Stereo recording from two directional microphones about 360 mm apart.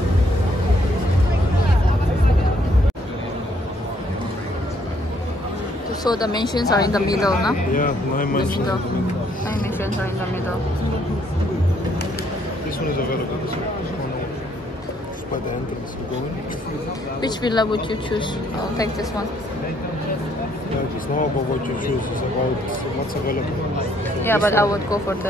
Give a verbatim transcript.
So the mansions are in the middle, no? Yeah, nine months. The middle. Nine mansions are in the middle. This one is available. This one is by the entrance. You go in. Which villa would you choose? I'll take this one. Yeah, it's not about what you choose. It's about what's available. So yeah, but one, I would go for the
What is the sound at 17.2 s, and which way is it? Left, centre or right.
Speech, centre.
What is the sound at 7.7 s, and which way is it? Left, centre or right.
Speech, left.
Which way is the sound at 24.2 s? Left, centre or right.
Centre.